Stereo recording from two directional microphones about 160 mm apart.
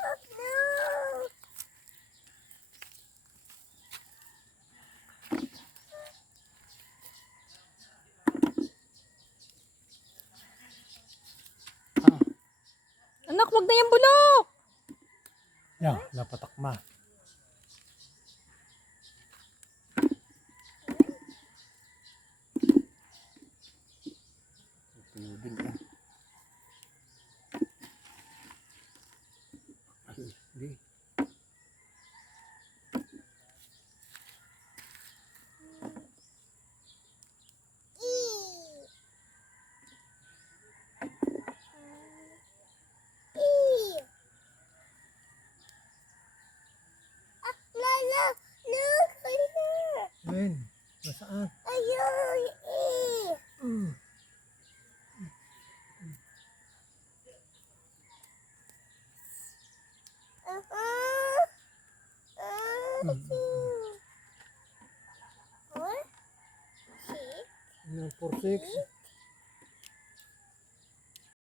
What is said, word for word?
Anak, wag na yung bulok. Yan, napatakma. Tubig na. Hindi. Ayun, nasaan? Ayun, eh. Mm. Uh-huh. Uh, mm. Four, six. No, four, six.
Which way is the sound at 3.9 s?
90° right.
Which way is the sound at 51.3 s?
20° left (ahead or behind).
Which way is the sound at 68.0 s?
10° left (ahead or behind).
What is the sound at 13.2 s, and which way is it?
Speech, 10° left (ahead or behind).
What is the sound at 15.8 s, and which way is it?
Speech, 5° left (ahead or behind).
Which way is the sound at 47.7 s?
25° left (ahead or behind).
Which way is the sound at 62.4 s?
20° left (ahead or behind).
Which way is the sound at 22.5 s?
15° right (ahead or behind).